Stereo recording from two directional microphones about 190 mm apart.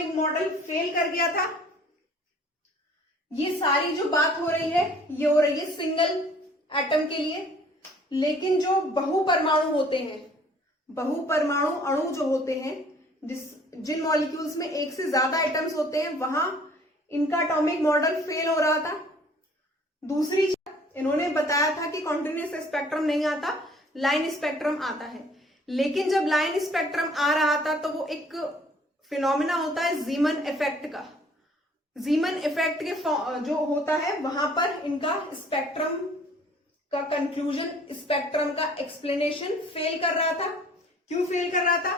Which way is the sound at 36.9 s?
30° left (ahead or behind).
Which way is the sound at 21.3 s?
15° left (ahead or behind).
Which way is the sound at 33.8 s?
15° left (ahead or behind).